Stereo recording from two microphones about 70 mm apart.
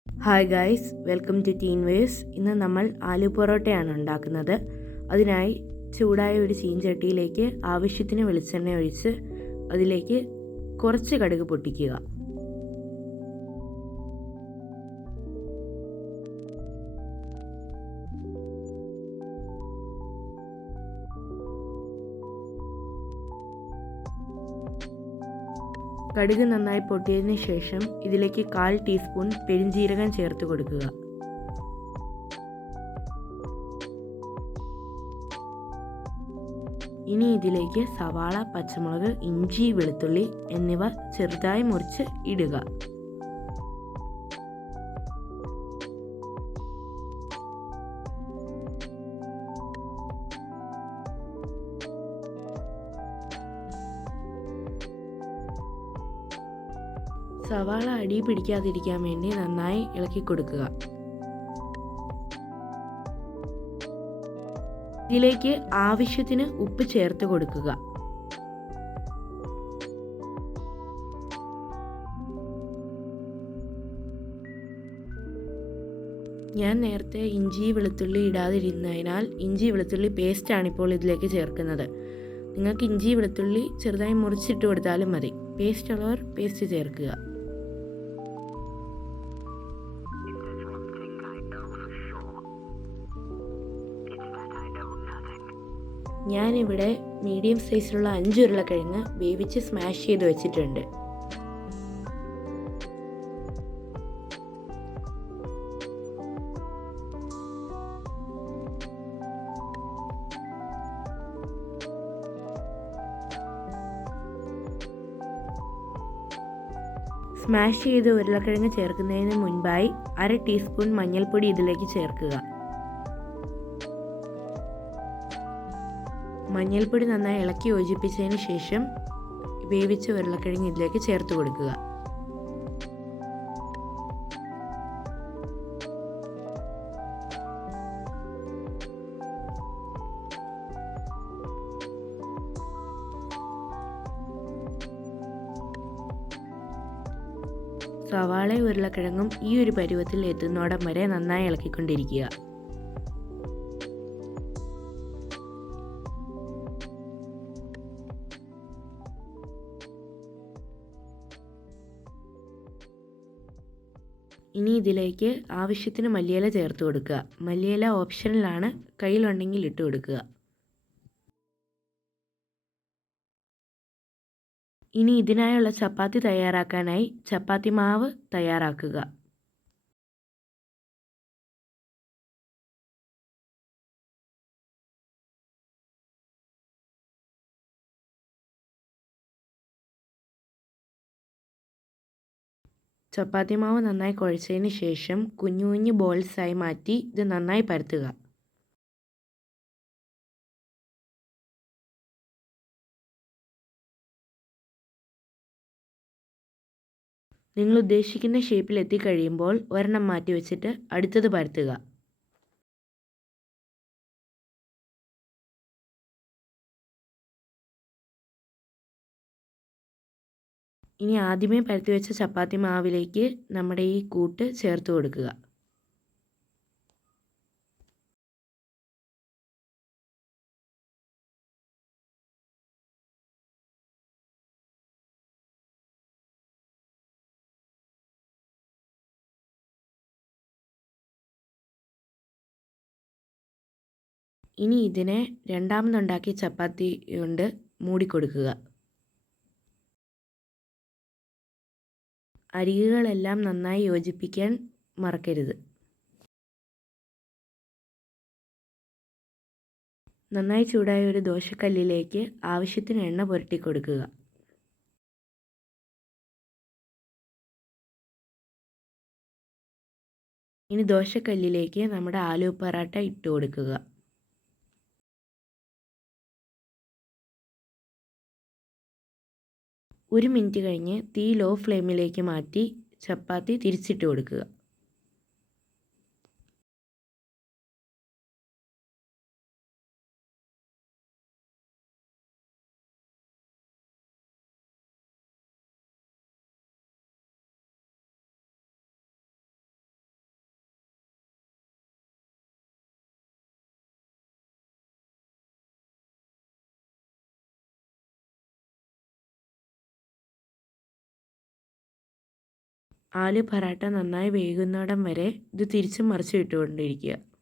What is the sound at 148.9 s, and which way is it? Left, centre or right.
A woman's voice, centre.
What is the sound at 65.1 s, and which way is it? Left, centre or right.
A woman's voice, left.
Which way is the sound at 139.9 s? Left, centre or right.
Centre.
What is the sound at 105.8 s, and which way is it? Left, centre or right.
Music, centre.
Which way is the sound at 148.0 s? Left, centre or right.
Centre.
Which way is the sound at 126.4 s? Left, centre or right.
Centre.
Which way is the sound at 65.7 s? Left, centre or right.
Centre.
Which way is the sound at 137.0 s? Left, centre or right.
Centre.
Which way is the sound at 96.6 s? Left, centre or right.
Centre.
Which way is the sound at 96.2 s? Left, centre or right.
Centre.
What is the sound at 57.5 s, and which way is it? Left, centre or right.
Speech, centre.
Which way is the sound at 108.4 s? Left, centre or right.
Centre.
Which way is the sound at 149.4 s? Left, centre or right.
Centre.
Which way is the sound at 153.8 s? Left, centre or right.
Centre.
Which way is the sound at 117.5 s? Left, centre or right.
Left.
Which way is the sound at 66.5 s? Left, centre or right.
Centre.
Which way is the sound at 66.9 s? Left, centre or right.
Centre.